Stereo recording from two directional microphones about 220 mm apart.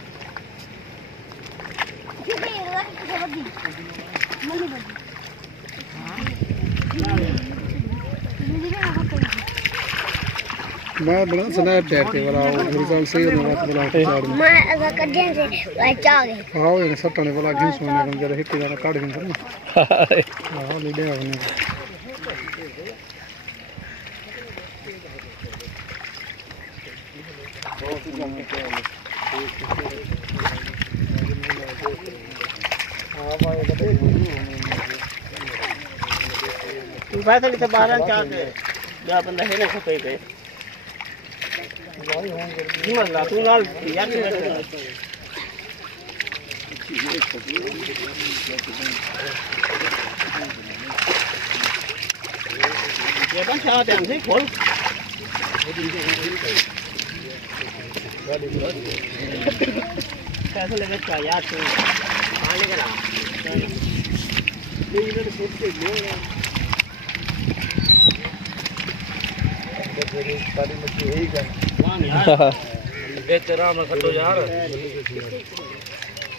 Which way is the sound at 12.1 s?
20° right (ahead or behind).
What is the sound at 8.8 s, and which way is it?
Splash, centre (ahead or behind).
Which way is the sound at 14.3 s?
50° right (ahead or behind).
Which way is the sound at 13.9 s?
35° right (ahead or behind).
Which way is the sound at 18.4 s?
45° right (ahead or behind).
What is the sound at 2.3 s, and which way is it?
Splash, 15° right (ahead or behind).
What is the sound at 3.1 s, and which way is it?
Speech, 15° right (ahead or behind).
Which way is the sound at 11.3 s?
60° right (ahead or behind).